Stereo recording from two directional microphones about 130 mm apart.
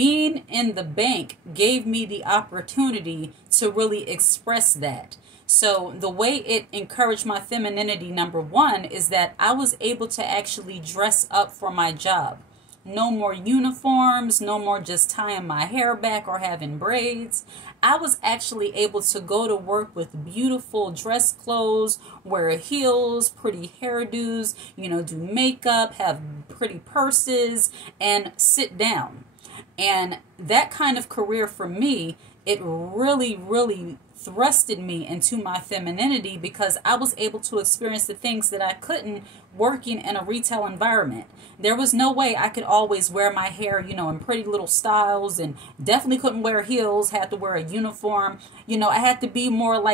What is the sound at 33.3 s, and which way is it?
Speech, 40° right (ahead or behind).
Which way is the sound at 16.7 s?
40° right (ahead or behind).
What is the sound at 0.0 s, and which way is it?
A woman's voice, 40° right (ahead or behind).